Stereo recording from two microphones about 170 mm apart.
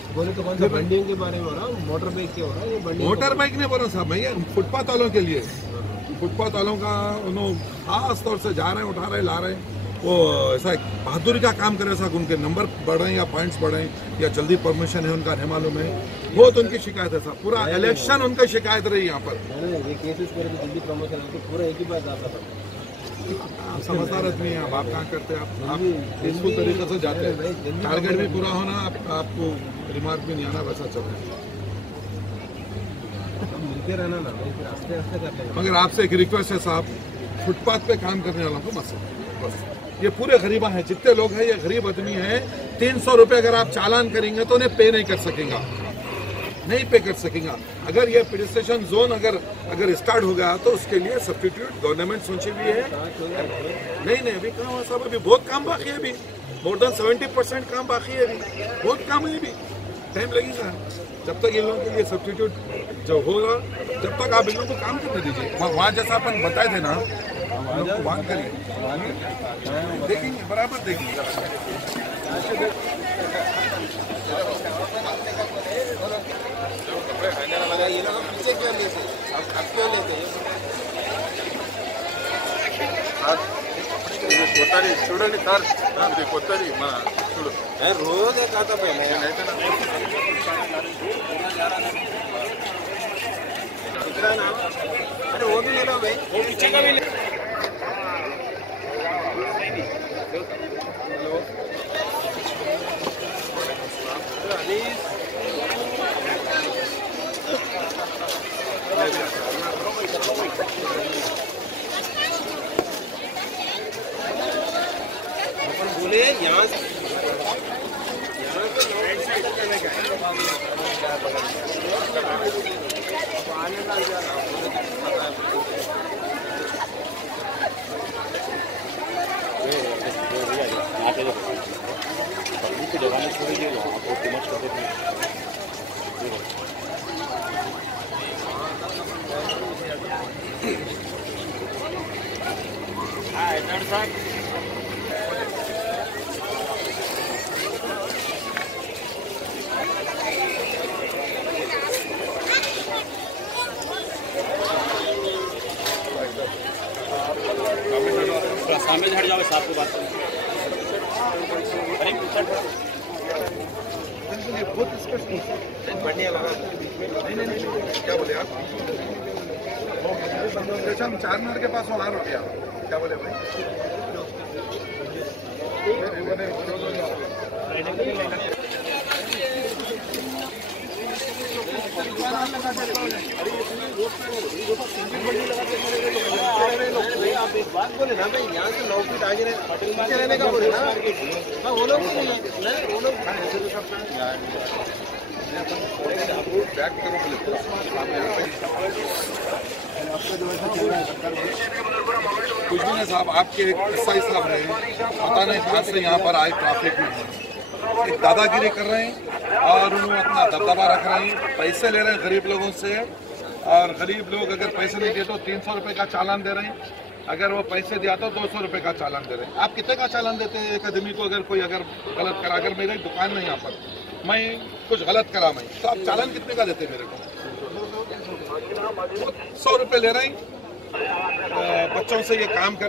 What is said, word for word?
बोले तो कौन सा बंडिंग के बारे में हो रहा है, मोटर बाइक के हो रहा है? ये मोटर बाइक नहीं बोल रहा साहब, भैया फुटपाथ वालों के लिए, फुटपाथ वालों का उन्होंने खास तौर से जा रहे हैं, उठा रहे, ला रहे हैं, वो ऐसा बहादुरी का काम करे, ऐसा उनके नंबर बढ़े या पॉइंट्स बढ़े या जल्दी परमिशन है उनका नहीं मालूम है, बहुत उनकी शिकायत है साहब। पूरा इलेक्शन उनका शिकायत रही यहाँ पर। ये केसेस पर जल्दी प्रमोशन है, पूरा एक ही बात आता था। समझदार आदमी है आप, आप कहाँ करते हैं आप, आप पीसफुल तरीके से जाते हैं, टारगेट भी पूरा होना, आप, आपको रिमार्क भी नहीं आना, वैसा चल रहा है। मिलते रहना ना, आस्ते आस्ते करते हैं। मगर आपसे एक रिक्वेस्ट है साहब, फुटपाथ पे काम करने वालों को बस बस ये पूरे गरीबा हैं, जितने लोग हैं ये गरीब आदमी हैं। तीन सौ रुपये अगर आप चालान करेंगे तो उन्हें पे नहीं कर सकेगा, नहीं पे कर सकेगा। अगर ये पेडिस्ट्रेशन जोन अगर अगर स्टार्ट हो गया तो उसके लिए सब्स्टिट्यूट गवर्नमेंट सोची भी है। नहीं नहीं अभी कहाँ हुआ साहब, अभी बहुत काम बाकी है, अभी मोर देन सेवेंटी परसेंट काम बाकी है, अभी बहुत काम है, अभी टाइम लगेगा। जब तक इन लोगों के लिए सब्स्टिट्यूट जो होगा, जब तक आप इन लोगों को काम करने दीजिए। वहाँ जैसा अपन बताए थे ना, वहाँ करिए, देखेंगे बराबर देखेंगे। ये लोग पीछे क्यों लेते, अब क्यों लेते हैं? కొత్తది చూడండి సార్, ఇది కొత్తది మా చూడు రోజే కాదా अरे वो भी ले लो भाई, वो पीछे का भी ले। बोले यहाँ से जवानी छोड़ दिए आपको मच करते थे। हाँ इधर साहब सामने झड़ जाओ, साथ को बात अरे बहुत बढ़िया लगा। नहीं नहीं नहीं क्या बोले आप? हम चार मिनट के पास होना रुपया क्या बोले भाई? आप एक बात बोले ना भाई, यहाँ से नौ फीट आगे रहने का बोले ना, हाँ वो लोग नहीं, वो लोग बैक करो बोले कुछ भी नहीं साहब। आपके एक एसआई साहब है, पता नहीं कहाँ से यहाँ पर आए, ट्रैफिक में एक दादागिरी कर रहे हैं और उन्होंने अपना दबदबा रख रहे हैं, पैसे ले रहे हैं गरीब लोगों से, और गरीब लोग अगर पैसे नहीं दिए तो तीन सौ रुपये का चालान दे रहे हैं, अगर वो पैसे दिया तो दो सौ रुपये का चालान दे रहे हैं। आप कितने का चालान देते हैं एक आदमी को अगर कोई अगर गलत करा? अगर मेरी दुकान में यहाँ पर मैं कुछ गलत करा मैं, तो आप चालान कितने का देते मेरे को? सौ रुपये ले रहे हैं। बच्चों से ये काम कर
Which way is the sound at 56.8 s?
10° left (ahead or behind).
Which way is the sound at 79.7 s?
30° right (ahead or behind).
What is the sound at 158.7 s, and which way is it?
Chatter, 65° left (ahead or behind).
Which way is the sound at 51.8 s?
10° left (ahead or behind).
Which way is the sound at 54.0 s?
10° left (ahead or behind).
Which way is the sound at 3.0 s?
10° left (ahead or behind).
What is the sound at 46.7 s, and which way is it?
A man's voice, 5° left (ahead or behind).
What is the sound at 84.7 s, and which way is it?
Speech, 20° left (ahead or behind).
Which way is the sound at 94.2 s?
20° left (ahead or behind).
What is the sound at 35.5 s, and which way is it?
A man's voice, 10° left (ahead or behind).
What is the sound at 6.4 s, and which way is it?
A man's voice, 10° left (ahead or behind).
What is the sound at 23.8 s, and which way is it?
A man's voice, 20° left (ahead or behind).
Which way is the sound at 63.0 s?
10° left (ahead or behind).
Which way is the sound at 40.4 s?
5° left (ahead or behind).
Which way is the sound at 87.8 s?
30° right (ahead or behind).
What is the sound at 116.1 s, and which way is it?
Speech, 50° right (ahead or behind).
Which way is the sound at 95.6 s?
20° left (ahead or behind).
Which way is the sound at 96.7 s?
55° left (ahead or behind).